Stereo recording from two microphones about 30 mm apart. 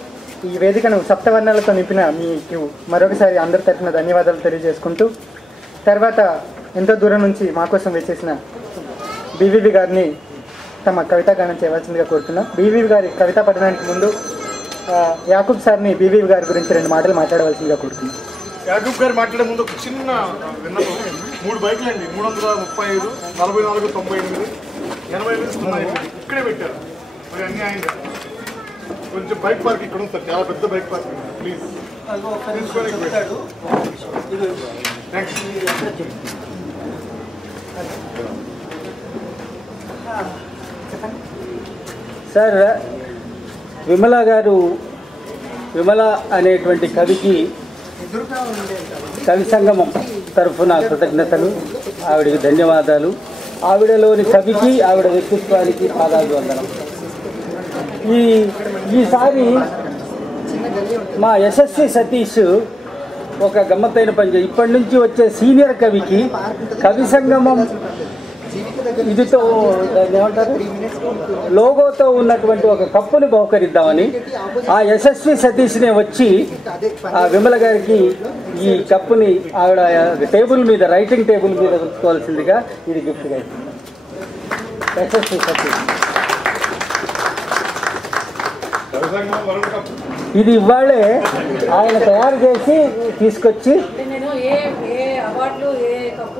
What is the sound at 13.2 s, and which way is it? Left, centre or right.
Speech, centre.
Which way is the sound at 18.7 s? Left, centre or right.
Centre.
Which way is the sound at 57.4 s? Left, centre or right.
Centre.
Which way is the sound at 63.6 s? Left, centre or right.
Centre.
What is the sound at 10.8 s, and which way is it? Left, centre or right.
Speech, left.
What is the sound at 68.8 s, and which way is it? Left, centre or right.
Speech, centre.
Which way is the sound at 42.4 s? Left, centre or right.
Left.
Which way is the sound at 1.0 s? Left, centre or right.
Left.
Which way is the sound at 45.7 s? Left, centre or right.
Centre.